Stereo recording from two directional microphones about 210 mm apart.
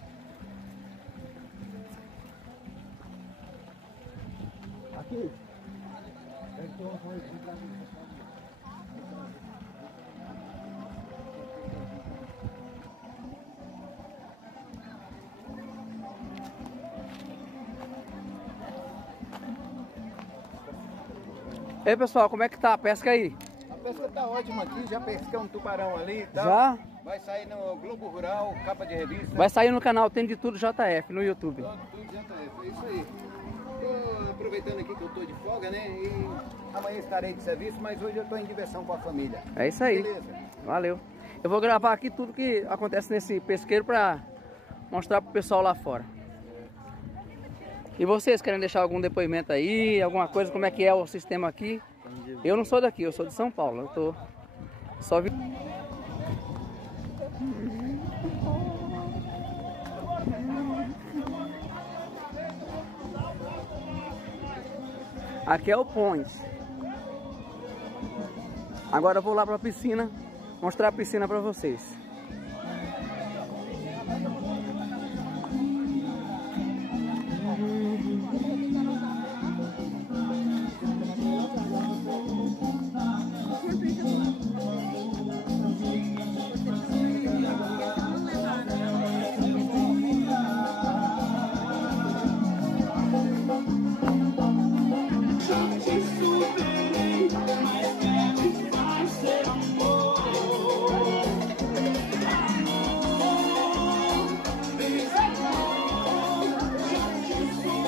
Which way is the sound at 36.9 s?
15° right (ahead or behind).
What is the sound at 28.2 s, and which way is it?
Speech, 5° right (ahead or behind).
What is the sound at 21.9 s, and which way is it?
Speech, centre (ahead or behind).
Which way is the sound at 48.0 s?
Centre (ahead or behind).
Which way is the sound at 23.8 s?
25° right (ahead or behind).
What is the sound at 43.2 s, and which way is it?
Speech, 15° right (ahead or behind).